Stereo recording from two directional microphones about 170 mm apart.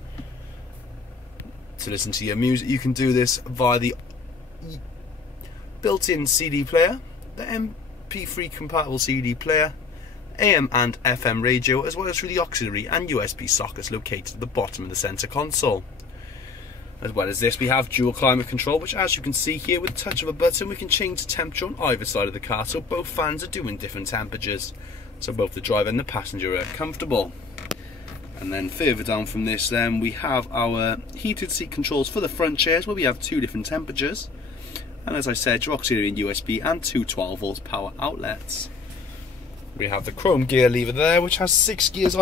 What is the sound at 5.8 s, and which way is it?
Speech, 20° left (ahead or behind).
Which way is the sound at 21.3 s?
15° left (ahead or behind).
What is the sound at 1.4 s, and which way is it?
Speech, 20° left (ahead or behind).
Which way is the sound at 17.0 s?
15° left (ahead or behind).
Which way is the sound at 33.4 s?
15° left (ahead or behind).